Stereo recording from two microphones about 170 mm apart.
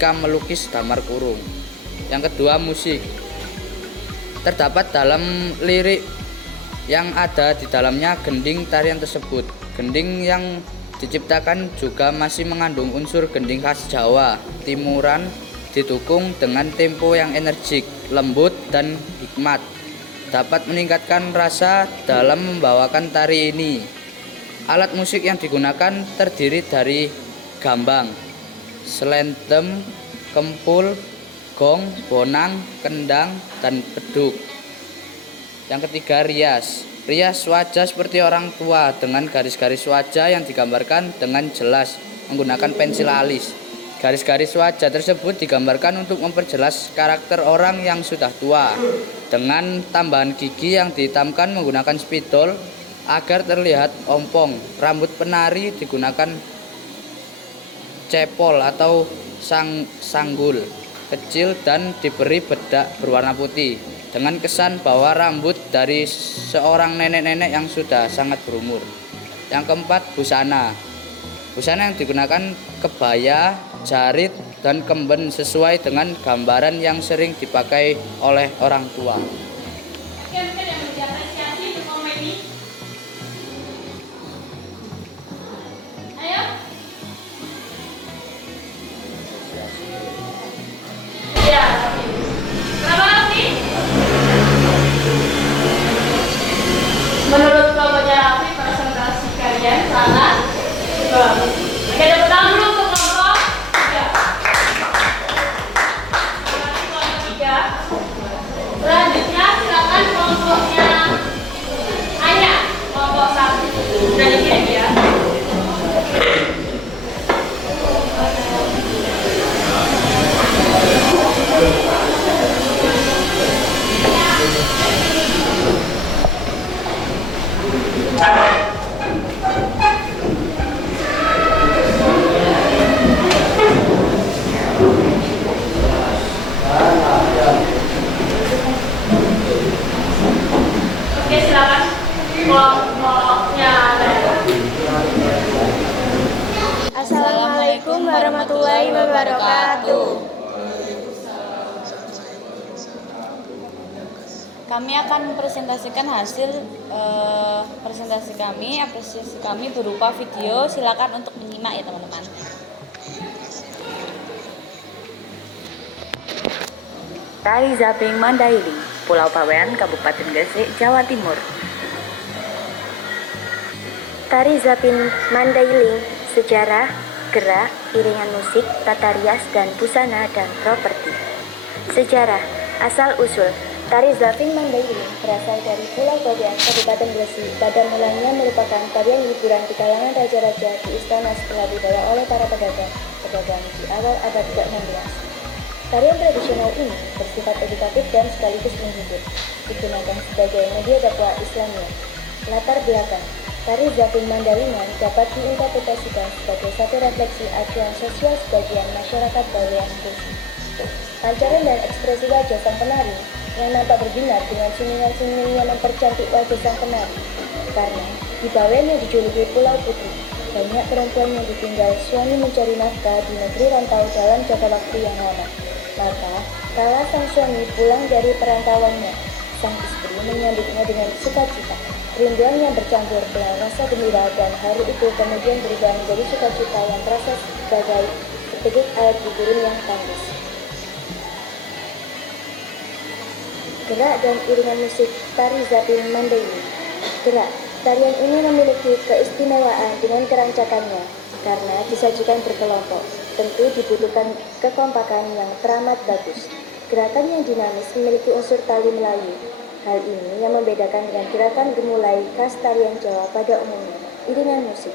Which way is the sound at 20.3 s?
75° left (ahead or behind).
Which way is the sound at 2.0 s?
60° left (ahead or behind).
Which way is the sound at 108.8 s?
Centre (ahead or behind).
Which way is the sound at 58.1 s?
70° left (ahead or behind).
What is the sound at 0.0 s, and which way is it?
Speech, 70° left (ahead or behind).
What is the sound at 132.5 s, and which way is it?
Train, centre (ahead or behind).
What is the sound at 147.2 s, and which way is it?
Child singing, 35° left (ahead or behind).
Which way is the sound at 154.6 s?
40° left (ahead or behind).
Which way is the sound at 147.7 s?
35° left (ahead or behind).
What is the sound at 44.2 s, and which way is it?
A man's voice, 70° left (ahead or behind).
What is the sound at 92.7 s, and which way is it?
Vehicle, centre (ahead or behind).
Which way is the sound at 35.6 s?
70° left (ahead or behind).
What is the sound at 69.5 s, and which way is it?
Speech, 65° left (ahead or behind).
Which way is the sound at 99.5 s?
Centre (ahead or behind).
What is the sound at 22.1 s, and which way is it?
A man's voice, 75° left (ahead or behind).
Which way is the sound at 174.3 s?
70° left (ahead or behind).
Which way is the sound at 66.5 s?
70° left (ahead or behind).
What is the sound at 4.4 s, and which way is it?
Speech, 75° left (ahead or behind).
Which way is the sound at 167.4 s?
60° left (ahead or behind).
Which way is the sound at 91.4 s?
Centre (ahead or behind).